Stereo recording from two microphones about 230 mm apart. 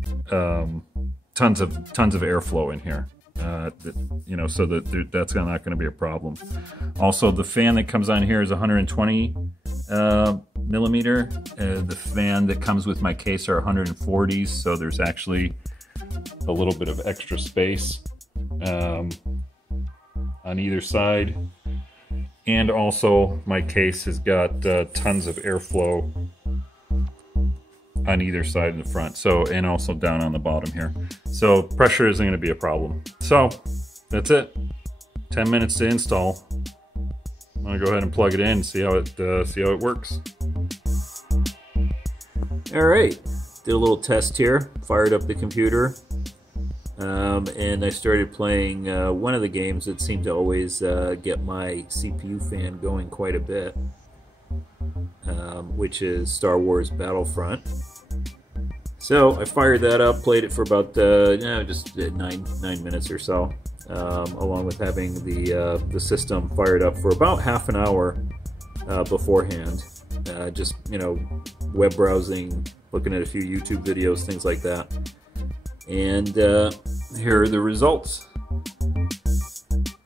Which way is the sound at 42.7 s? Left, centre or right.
Centre.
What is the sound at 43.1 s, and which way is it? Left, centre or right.
Music, centre.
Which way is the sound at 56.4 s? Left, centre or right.
Centre.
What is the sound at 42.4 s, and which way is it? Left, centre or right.
Music, right.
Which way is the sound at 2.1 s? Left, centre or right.
Centre.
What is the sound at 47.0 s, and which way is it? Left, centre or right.
Speech, centre.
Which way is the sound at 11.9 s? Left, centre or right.
Centre.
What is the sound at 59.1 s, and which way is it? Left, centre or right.
Speech, centre.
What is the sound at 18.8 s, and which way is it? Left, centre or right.
Speech, centre.